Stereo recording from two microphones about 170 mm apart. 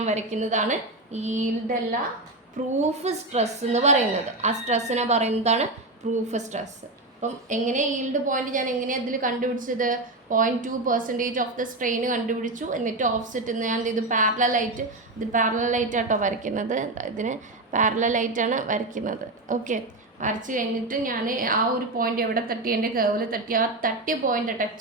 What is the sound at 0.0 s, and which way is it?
A woman's voice, 40° right (ahead or behind).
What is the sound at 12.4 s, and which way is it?
A woman's voice, 50° right (ahead or behind).